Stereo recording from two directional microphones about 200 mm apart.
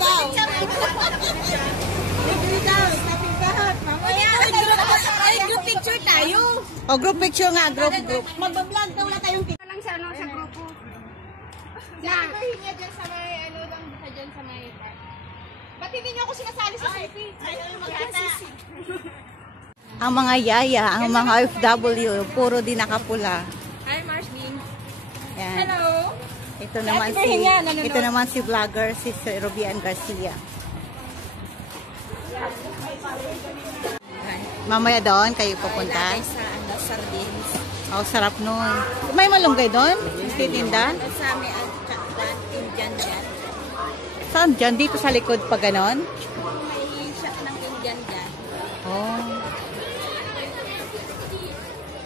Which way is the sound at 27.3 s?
25° right (ahead or behind).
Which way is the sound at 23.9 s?
55° right (ahead or behind).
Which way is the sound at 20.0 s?
5° left (ahead or behind).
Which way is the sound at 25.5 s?
55° right (ahead or behind).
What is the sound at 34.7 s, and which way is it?
Speech, 10° left (ahead or behind).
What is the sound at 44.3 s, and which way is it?
Speech, 15° left (ahead or behind).